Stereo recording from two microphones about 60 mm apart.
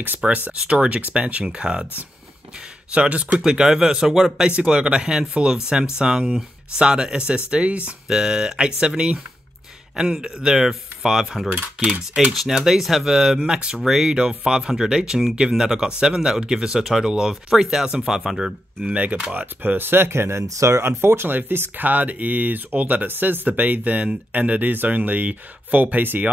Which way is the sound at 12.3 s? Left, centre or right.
Centre.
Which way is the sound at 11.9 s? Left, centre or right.
Right.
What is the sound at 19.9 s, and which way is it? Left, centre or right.
Speech, right.